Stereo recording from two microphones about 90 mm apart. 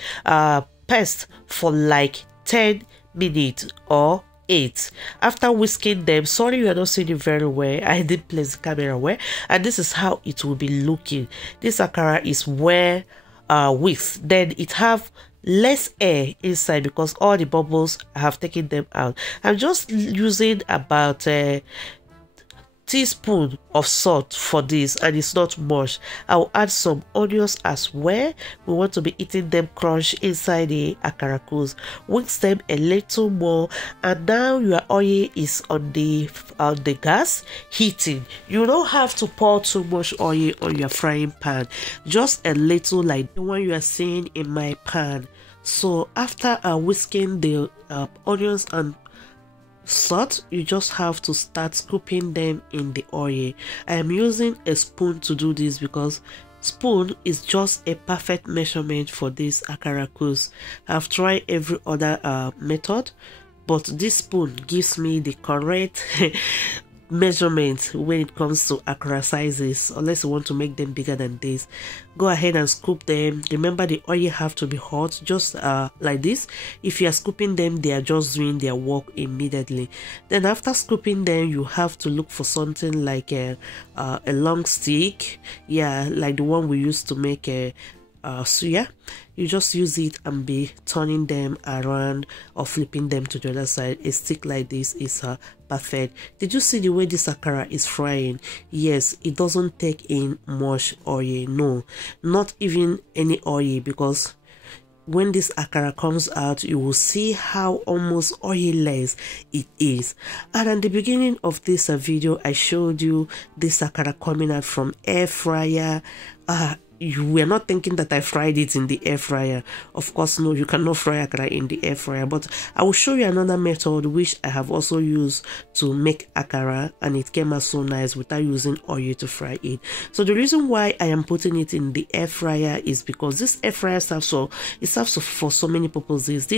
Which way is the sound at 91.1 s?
30° left (ahead or behind).